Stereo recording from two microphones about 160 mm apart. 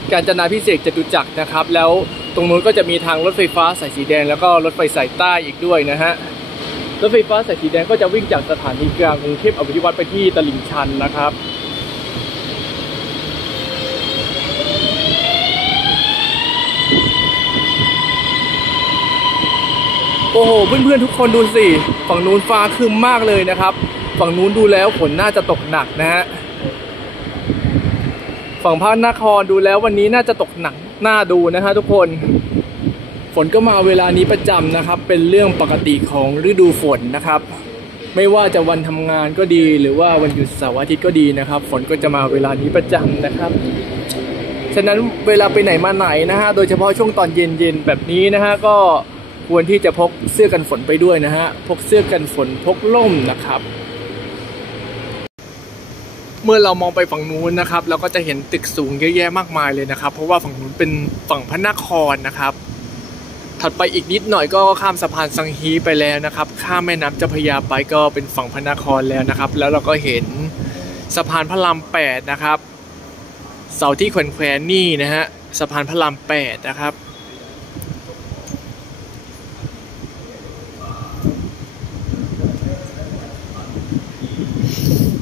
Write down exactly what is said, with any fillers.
กาญจนาภิเษกจตุจักรนะครับแล้วตรงนู้นก็จะมีทางรถไฟฟ้าสายสีแดงแล้วก็รถไฟสายใต้อีกด้วยนะฮะรถไฟฟ้าสายสีแดงก็จะวิ่งจากสถานีกลางกรุงเทพอภิวัตรไปที่ตลิ่งชันนะครับโอ้โหเพื่อนๆทุกคนดูสิฝั่งนู้นฟ้าครึ้มมากเลยนะครับฝั่งนู้นดูแล้วฝนน่าจะตกหนักนะฮะฝั่งพระนครดูแล้ววันนี้น่าจะตกหนักน่าดูนะฮะทุกคนฝนก็มาเวลานี้ประจำนะครับเป็นเรื่องปกติของฤดูฝนนะครับไม่ว่าจะวันทำงานก็ดีหรือว่าวันหยุดเสาร์อาทิตย์ก็ดีนะครับฝนก็จะมาเวลานี้ประจำนะครับฉะนั้นเวลาไปไหนมาไหนนะฮะโดยเฉพาะช่วงตอนเย็นๆแบบนี้นะฮะก็ควรที่จะพกเสื้อกันฝนไปด้วยนะฮะพกเสื้อกันฝนพกร่มนะครับเมื่อเรามองไปฝั่งนู้นนะครับเราก็จะเห็นตึกสูงเยอะแยะมากมายเลยนะครับเพราะว่าฝั่งนู้นเป็นฝั่งพระนครนะครับถัดไปอีกนิดหน่อยก็ข้ามสะพานสังฮีไปแล้วนะครับข้ามแม่น้ำเจ้าพระยาไปก็เป็นฝั่งพระนครแล้วนะครับแล้วเราก็เห็นสะพานพระรามแปดนะครับเสาที่แขวนแขวนนี่นะฮะสะพานพระรามแปดนะครับ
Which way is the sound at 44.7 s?
10° right (ahead or behind).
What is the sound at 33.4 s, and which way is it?
A man's voice, 45° right (ahead or behind).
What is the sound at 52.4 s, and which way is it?
Speech, 50° right (ahead or behind).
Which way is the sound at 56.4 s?
Centre (ahead or behind).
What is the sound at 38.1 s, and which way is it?
A man's voice, 35° right (ahead or behind).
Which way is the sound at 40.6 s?
45° right (ahead or behind).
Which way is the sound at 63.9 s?
10° right (ahead or behind).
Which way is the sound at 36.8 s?
25° right (ahead or behind).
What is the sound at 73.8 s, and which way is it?
Speech, 5° right (ahead or behind).